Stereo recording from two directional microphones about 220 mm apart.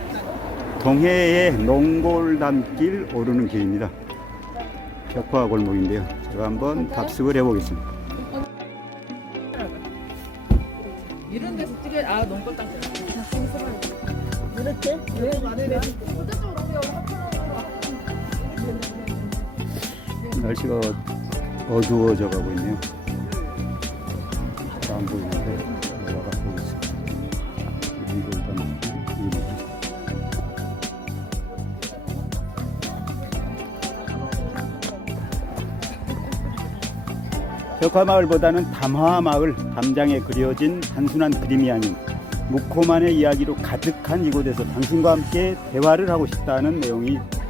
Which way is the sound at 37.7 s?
5° right (ahead or behind).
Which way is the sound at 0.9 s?
Centre (ahead or behind).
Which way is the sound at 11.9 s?
35° left (ahead or behind).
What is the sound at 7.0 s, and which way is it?
Speech, centre (ahead or behind).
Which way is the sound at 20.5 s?
Centre (ahead or behind).